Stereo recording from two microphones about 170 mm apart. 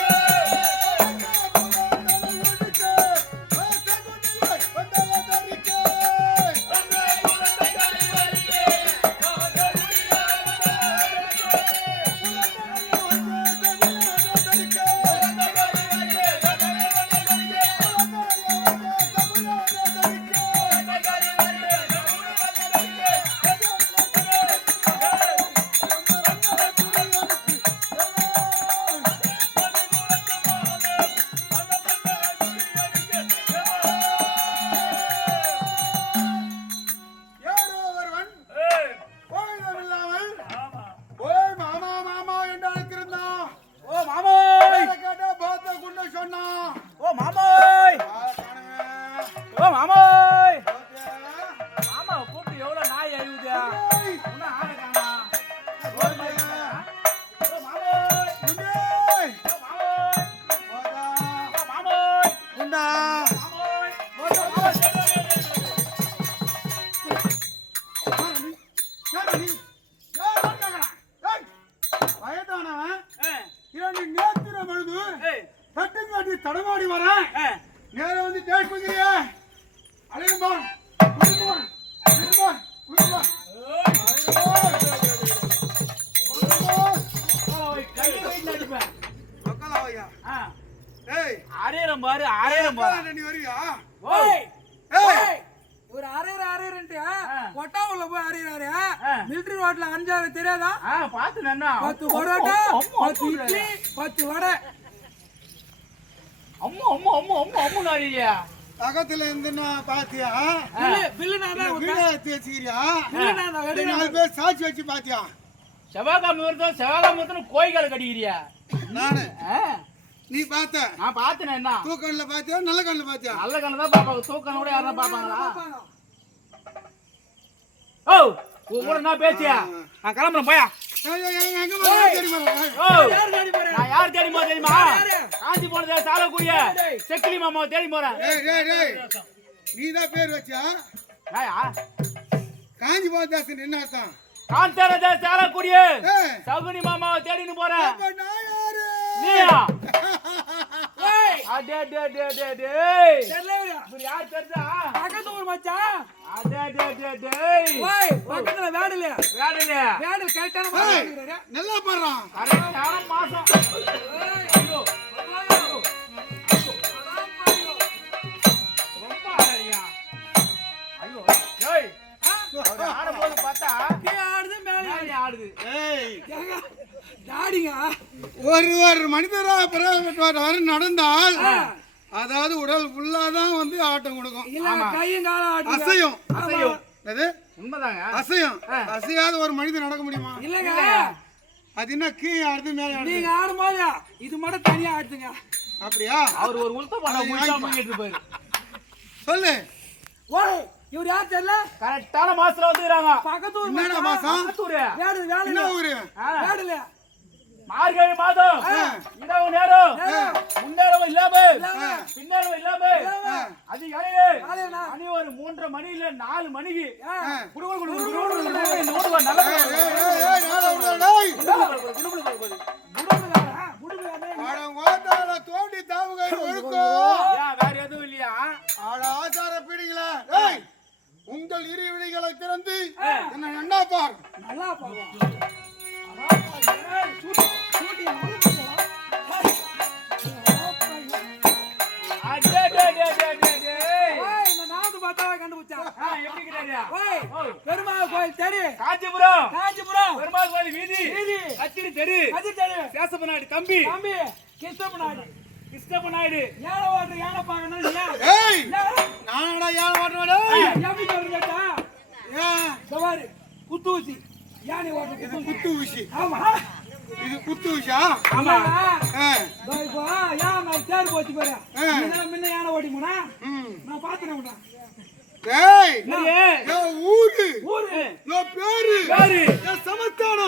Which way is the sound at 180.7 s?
Centre (ahead or behind).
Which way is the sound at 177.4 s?
30° left (ahead or behind).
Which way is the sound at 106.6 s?
15° right (ahead or behind).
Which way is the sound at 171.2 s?
15° right (ahead or behind).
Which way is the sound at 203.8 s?
5° right (ahead or behind).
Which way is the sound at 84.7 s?
40° right (ahead or behind).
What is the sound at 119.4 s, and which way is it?
Music, 15° right (ahead or behind).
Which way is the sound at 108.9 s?
55° left (ahead or behind).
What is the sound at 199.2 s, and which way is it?
Speech, 10° right (ahead or behind).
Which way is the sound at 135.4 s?
15° left (ahead or behind).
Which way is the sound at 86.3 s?
45° right (ahead or behind).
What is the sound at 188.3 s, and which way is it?
Speech, 15° left (ahead or behind).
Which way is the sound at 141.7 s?
50° right (ahead or behind).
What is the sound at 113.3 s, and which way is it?
A woman's voice, 5° right (ahead or behind).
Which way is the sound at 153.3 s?
45° right (ahead or behind).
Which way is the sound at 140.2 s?
85° right.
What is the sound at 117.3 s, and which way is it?
Music, 10° right (ahead or behind).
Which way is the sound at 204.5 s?
20° right (ahead or behind).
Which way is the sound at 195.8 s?
5° right (ahead or behind).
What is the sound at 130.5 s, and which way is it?
Speech, 10° left (ahead or behind).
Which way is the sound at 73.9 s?
30° right (ahead or behind).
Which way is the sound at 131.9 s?
45° right (ahead or behind).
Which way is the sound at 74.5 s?
15° right (ahead or behind).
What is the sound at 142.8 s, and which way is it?
Speech, 80° right.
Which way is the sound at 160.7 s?
20° left (ahead or behind).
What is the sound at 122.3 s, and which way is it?
A man's voice, 40° left (ahead or behind).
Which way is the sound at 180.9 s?
30° left (ahead or behind).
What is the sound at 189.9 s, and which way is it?
Speech, 25° left (ahead or behind).